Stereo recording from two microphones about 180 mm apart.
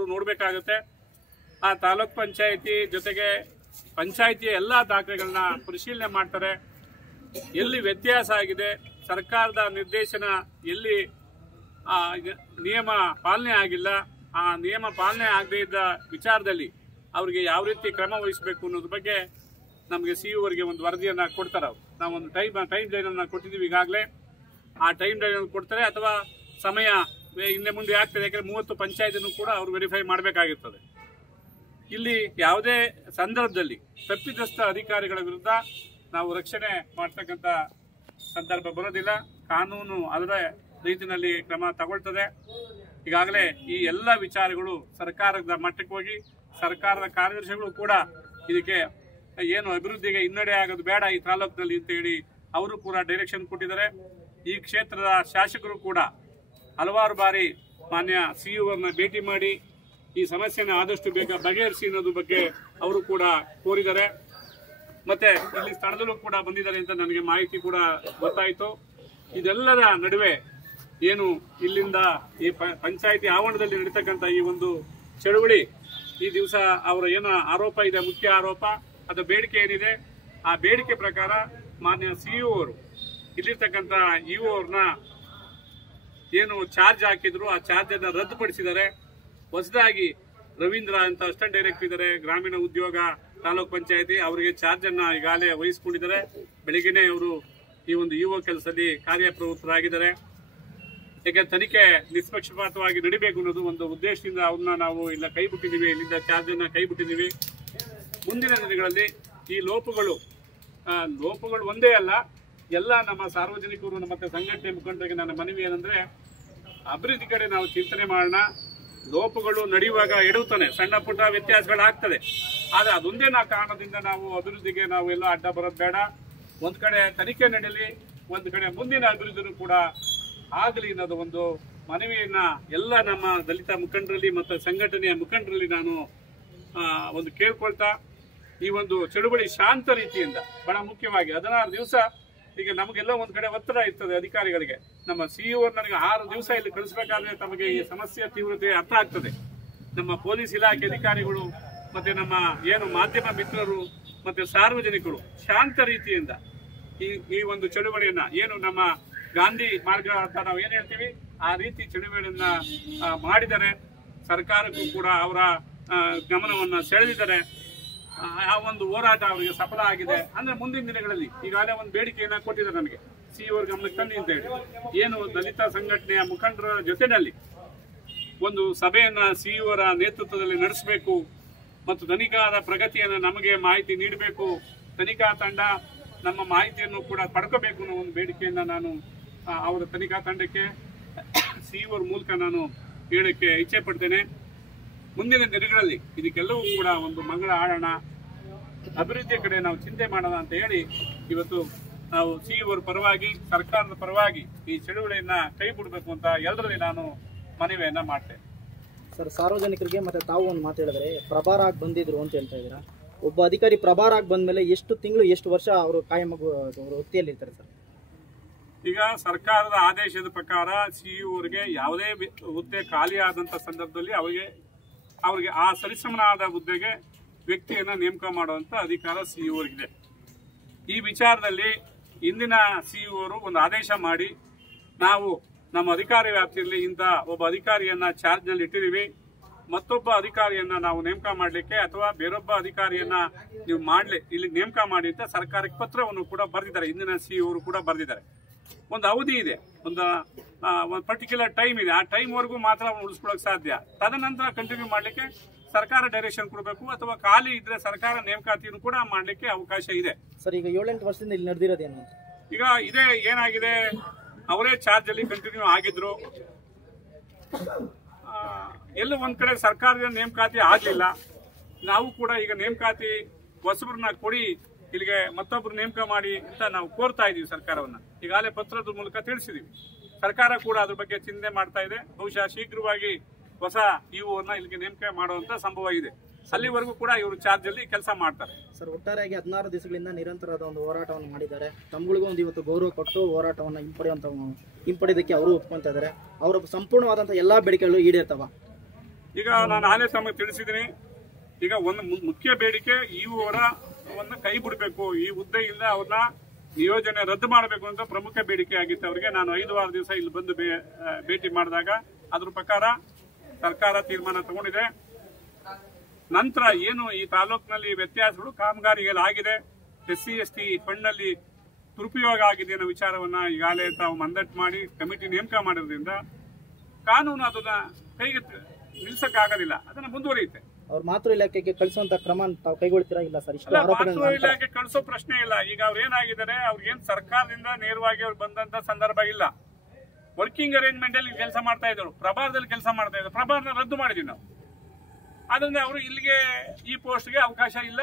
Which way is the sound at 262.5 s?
10° left (ahead or behind).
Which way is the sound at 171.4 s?
30° left (ahead or behind).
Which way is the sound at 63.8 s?
35° left (ahead or behind).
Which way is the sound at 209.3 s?
60° right (ahead or behind).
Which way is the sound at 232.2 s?
10° left (ahead or behind).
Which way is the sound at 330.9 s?
65° right (ahead or behind).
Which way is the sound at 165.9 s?
35° left (ahead or behind).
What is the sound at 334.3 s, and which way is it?
A man's voice, 10° left (ahead or behind).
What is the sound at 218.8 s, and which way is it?
Speech, 10° left (ahead or behind).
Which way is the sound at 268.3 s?
10° left (ahead or behind).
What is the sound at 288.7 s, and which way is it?
Speech, 70° right (ahead or behind).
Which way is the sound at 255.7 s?
10° left (ahead or behind).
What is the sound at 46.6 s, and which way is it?
A man's voice, 5° left (ahead or behind).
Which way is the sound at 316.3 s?
10° left (ahead or behind).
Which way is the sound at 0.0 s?
Centre (ahead or behind).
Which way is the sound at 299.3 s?
10° left (ahead or behind).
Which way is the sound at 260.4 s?
60° right (ahead or behind).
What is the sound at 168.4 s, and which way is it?
Speech, 40° left (ahead or behind).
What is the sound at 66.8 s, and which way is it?
Speech, 40° left (ahead or behind).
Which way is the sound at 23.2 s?
5° right (ahead or behind).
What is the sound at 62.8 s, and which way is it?
Speech, 25° left (ahead or behind).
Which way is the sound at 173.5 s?
30° left (ahead or behind).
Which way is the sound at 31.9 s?
Centre (ahead or behind).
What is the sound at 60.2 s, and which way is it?
Speech, 35° left (ahead or behind).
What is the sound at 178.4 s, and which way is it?
Speech, 35° left (ahead or behind).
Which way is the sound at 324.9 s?
10° left (ahead or behind).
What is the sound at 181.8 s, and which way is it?
A man's voice, 35° left (ahead or behind).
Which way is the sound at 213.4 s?
60° right (ahead or behind).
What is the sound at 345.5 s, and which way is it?
Speech, 5° left (ahead or behind).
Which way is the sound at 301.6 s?
10° left (ahead or behind).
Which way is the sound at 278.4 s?
5° left (ahead or behind).